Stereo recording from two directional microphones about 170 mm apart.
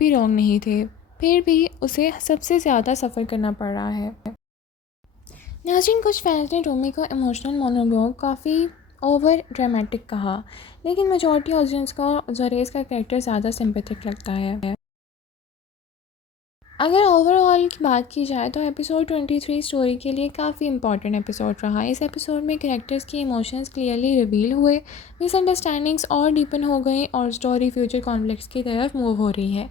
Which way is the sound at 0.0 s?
55° left (ahead or behind).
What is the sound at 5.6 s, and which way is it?
Speech, 55° left (ahead or behind).